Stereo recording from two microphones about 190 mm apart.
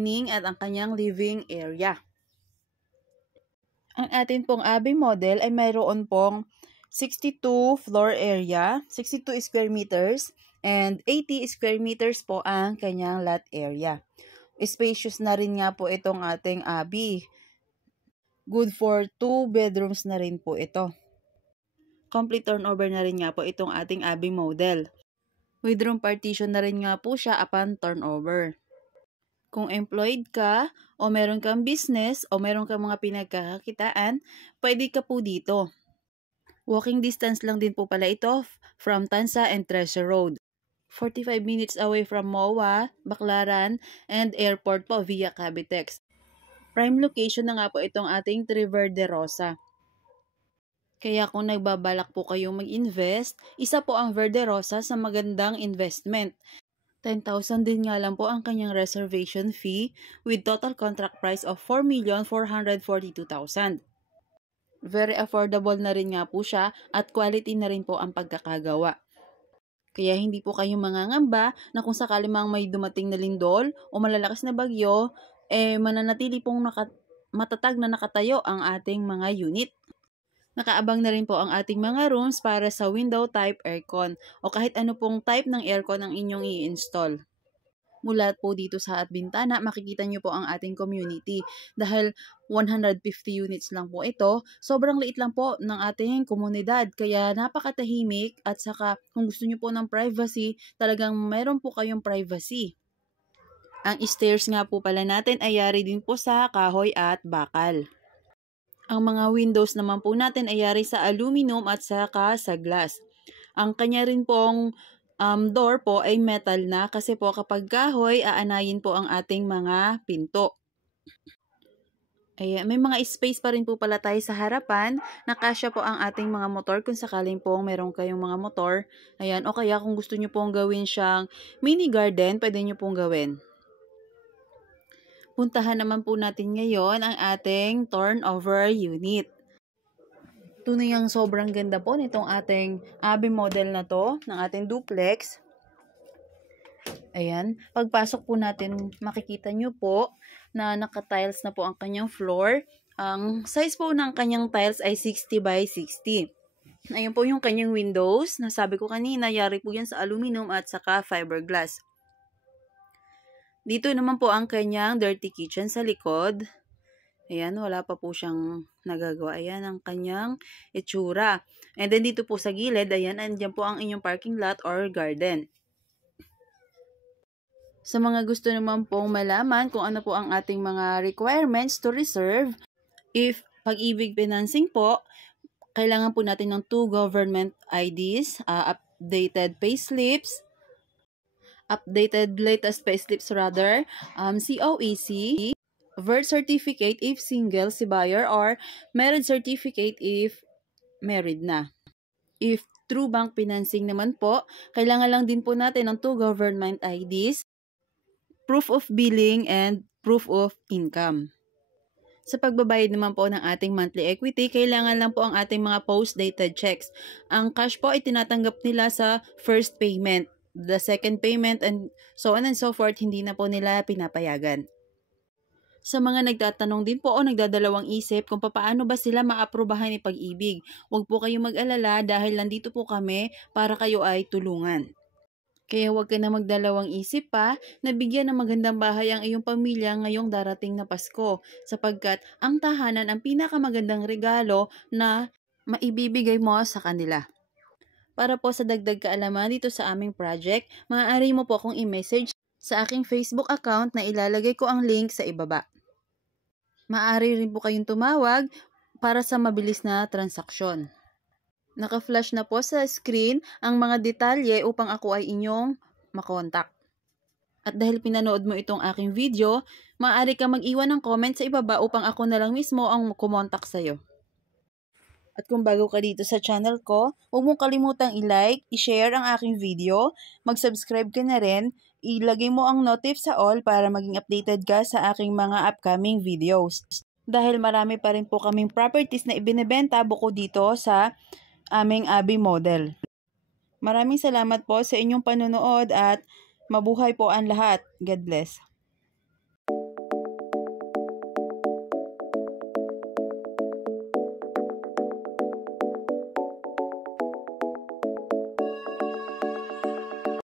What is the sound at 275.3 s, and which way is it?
Speech, 40° right (ahead or behind).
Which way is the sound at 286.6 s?
30° right (ahead or behind).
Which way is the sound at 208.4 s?
45° right (ahead or behind).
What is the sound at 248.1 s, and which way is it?
Speech, 35° right (ahead or behind).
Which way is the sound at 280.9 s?
10° right (ahead or behind).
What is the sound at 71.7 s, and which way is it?
Speech, 30° right (ahead or behind).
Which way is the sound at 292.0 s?
35° right (ahead or behind).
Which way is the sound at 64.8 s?
20° right (ahead or behind).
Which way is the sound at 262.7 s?
20° right (ahead or behind).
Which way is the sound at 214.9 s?
40° right (ahead or behind).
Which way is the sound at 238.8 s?
40° right (ahead or behind).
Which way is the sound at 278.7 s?
30° right (ahead or behind).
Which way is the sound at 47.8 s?
35° right (ahead or behind).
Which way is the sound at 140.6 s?
50° right (ahead or behind).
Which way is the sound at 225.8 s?
35° right (ahead or behind).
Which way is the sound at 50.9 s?
35° right (ahead or behind).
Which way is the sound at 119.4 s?
40° right (ahead or behind).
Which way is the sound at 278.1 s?
5° right (ahead or behind).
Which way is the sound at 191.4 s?
35° right (ahead or behind).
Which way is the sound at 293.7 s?
45° right (ahead or behind).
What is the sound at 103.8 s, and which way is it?
Speech, 20° right (ahead or behind).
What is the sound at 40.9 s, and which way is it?
Speech, 25° right (ahead or behind).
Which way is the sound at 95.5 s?
25° right (ahead or behind).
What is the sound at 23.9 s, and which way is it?
Speech, 40° right (ahead or behind).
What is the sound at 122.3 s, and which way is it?
Speech, 35° right (ahead or behind).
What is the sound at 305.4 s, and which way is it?
Music, centre (ahead or behind).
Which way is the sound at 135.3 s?
35° right (ahead or behind).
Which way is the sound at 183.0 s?
40° right (ahead or behind).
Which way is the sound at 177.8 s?
25° right (ahead or behind).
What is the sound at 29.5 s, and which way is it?
Speech, 35° right (ahead or behind).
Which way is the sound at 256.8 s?
20° right (ahead or behind).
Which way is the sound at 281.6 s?
35° right (ahead or behind).